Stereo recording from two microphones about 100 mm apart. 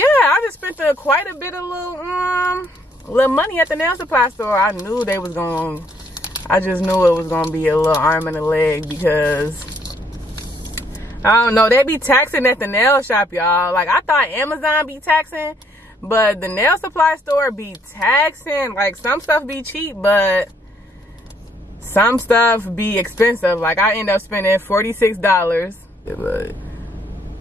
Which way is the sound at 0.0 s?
20° left (ahead or behind).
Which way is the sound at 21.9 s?
20° left (ahead or behind).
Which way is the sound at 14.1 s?
20° left (ahead or behind).